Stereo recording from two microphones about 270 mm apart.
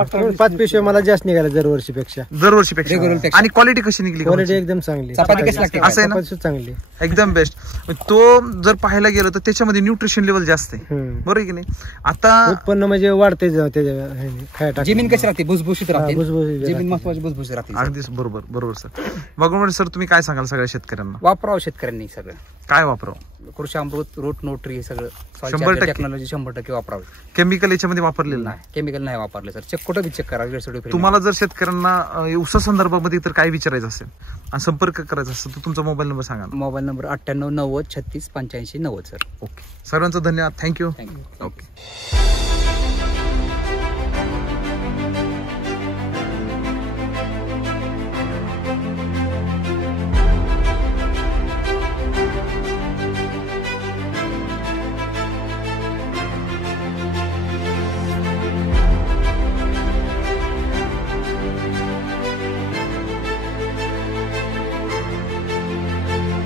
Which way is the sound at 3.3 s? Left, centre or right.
Centre.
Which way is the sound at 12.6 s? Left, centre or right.
Centre.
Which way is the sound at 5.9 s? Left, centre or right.
Centre.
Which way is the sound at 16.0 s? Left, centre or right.
Centre.